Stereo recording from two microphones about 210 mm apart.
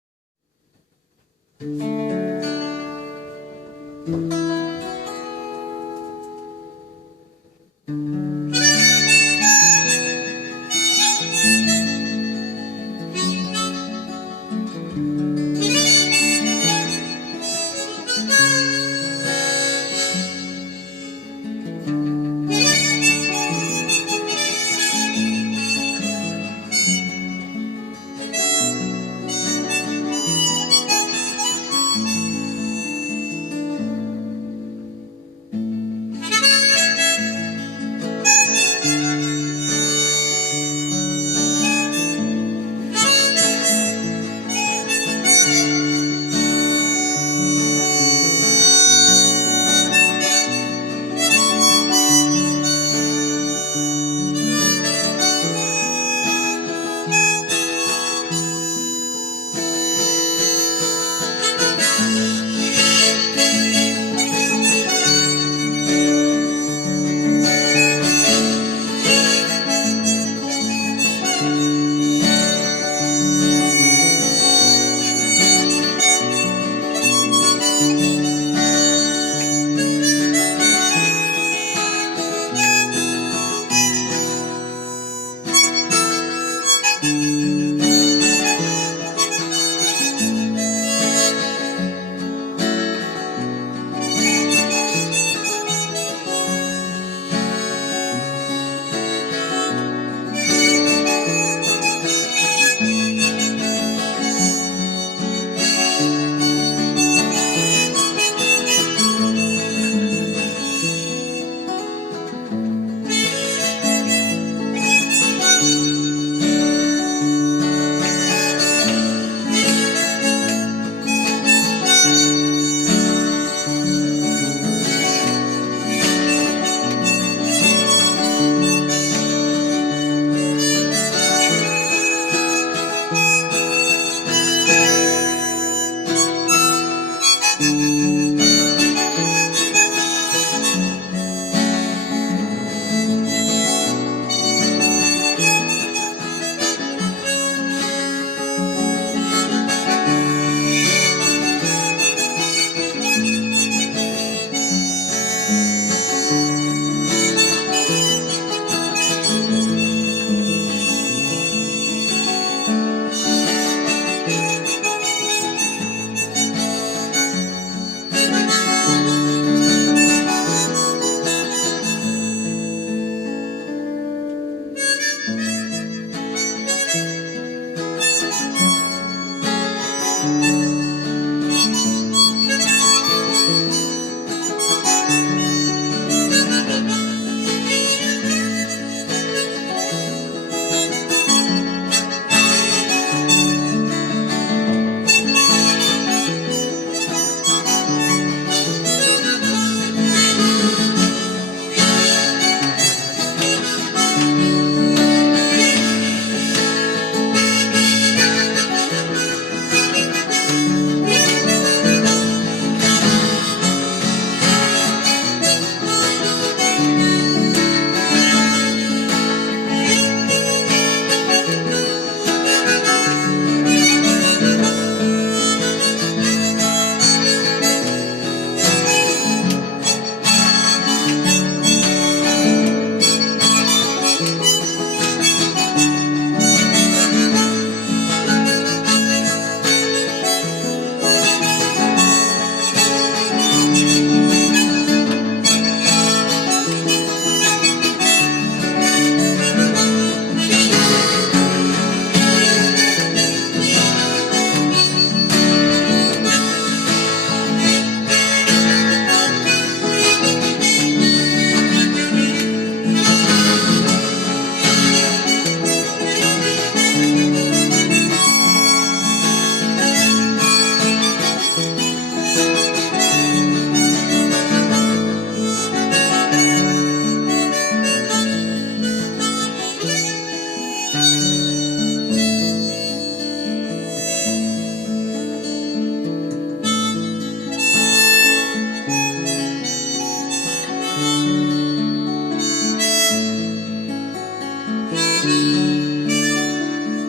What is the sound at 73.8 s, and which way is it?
Bagpipes, 30° right (ahead or behind).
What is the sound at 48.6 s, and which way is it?
Music, 35° left (ahead or behind).